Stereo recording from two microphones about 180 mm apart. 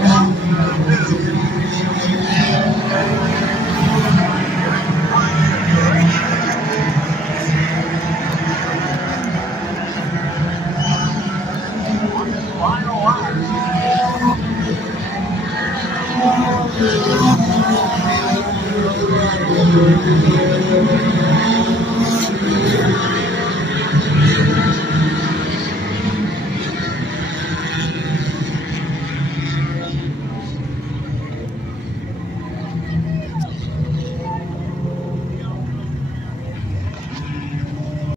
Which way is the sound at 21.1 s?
90° right.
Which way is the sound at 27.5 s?
90° right.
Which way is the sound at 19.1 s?
90° right.